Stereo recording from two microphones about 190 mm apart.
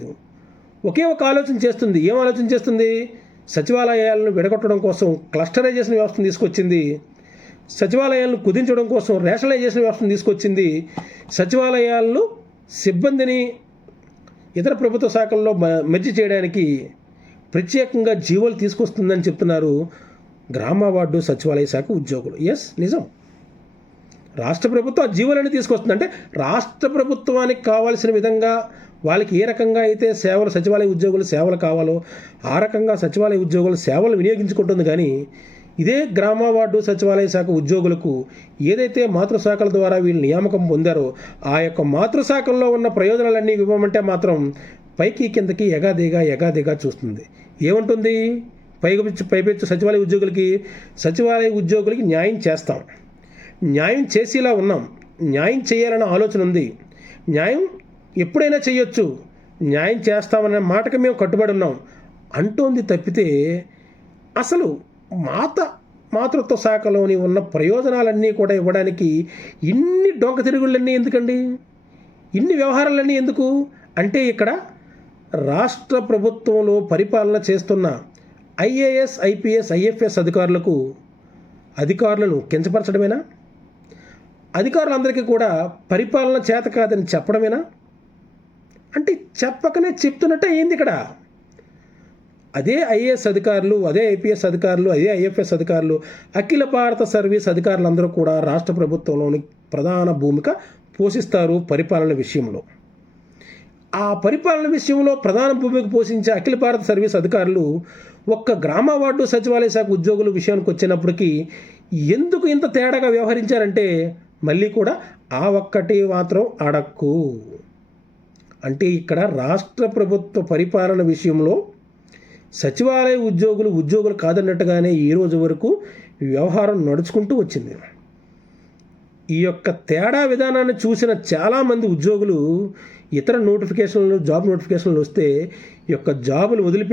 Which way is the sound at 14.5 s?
10° right (ahead or behind).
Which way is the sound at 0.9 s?
10° right (ahead or behind).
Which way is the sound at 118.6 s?
20° right (ahead or behind).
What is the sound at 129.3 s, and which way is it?
Speech, 15° right (ahead or behind).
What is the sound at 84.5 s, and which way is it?
Speech, 15° right (ahead or behind).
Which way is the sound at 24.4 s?
15° right (ahead or behind).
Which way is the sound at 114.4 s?
15° right (ahead or behind).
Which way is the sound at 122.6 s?
15° right (ahead or behind).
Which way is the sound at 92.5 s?
10° right (ahead or behind).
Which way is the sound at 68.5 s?
15° right (ahead or behind).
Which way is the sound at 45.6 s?
10° right (ahead or behind).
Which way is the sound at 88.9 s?
15° right (ahead or behind).